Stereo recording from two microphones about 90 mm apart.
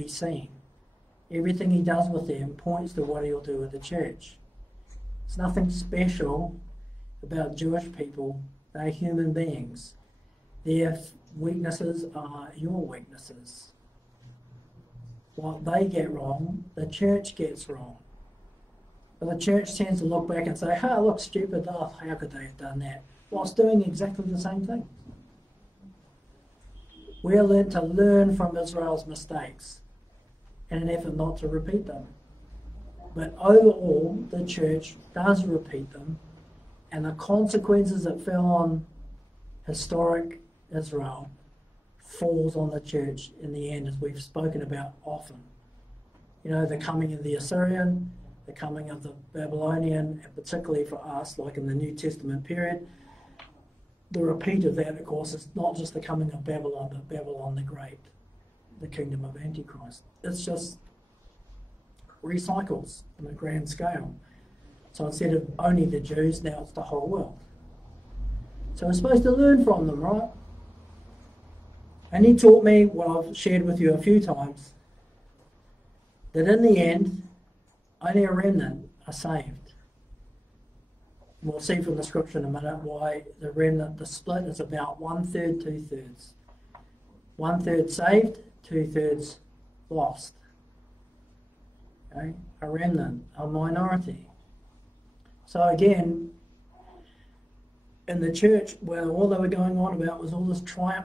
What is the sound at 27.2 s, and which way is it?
Speech, centre (ahead or behind).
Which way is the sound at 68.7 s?
Centre (ahead or behind).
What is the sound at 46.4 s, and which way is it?
Speech, centre (ahead or behind).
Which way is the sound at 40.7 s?
Centre (ahead or behind).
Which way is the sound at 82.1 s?
10° right (ahead or behind).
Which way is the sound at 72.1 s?
Centre (ahead or behind).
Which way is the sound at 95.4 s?
Centre (ahead or behind).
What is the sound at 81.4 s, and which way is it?
Speech, centre (ahead or behind).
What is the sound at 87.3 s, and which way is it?
Speech, centre (ahead or behind).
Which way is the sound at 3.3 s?
Centre (ahead or behind).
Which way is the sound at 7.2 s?
Centre (ahead or behind).